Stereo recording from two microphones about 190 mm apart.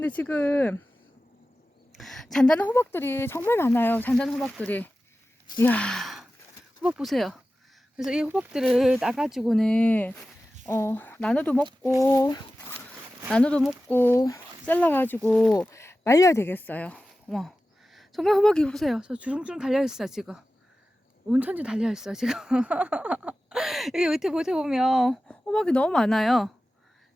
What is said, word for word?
근데 지금 잔잔한 호박들이 정말 많아요. 잔잔한 호박들이. 이야, 호박 보세요. 그래서 이 호박들을 따가지고는 어 나눠도 먹고 나눠도 먹고 잘라가지고 말려야 되겠어요. 와, 정말 호박이 보세요. 저 주렁주렁 달려있어요 지금. 온천지 달려있어요 지금. 여기 밑에 보세요 보면 호박이 너무 많아요.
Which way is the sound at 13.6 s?
Centre (ahead or behind).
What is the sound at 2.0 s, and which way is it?
Speech, centre (ahead or behind).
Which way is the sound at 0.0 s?
10° left (ahead or behind).